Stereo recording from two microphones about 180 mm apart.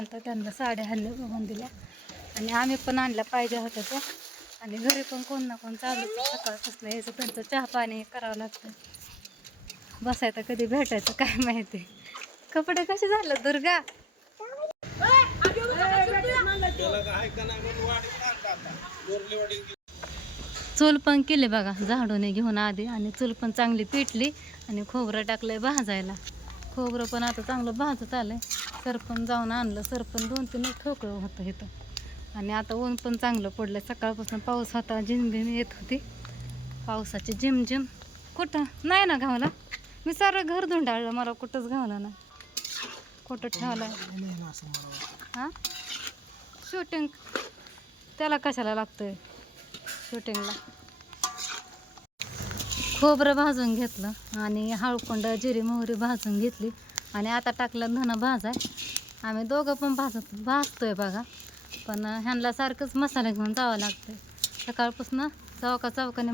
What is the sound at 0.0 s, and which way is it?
Speech, centre (ahead or behind).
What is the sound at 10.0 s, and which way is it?
Speech, 5° right (ahead or behind).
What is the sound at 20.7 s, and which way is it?
Speech, centre (ahead or behind).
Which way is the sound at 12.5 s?
10° left (ahead or behind).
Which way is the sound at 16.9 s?
60° left (ahead or behind).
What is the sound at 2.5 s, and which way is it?
Speech, centre (ahead or behind).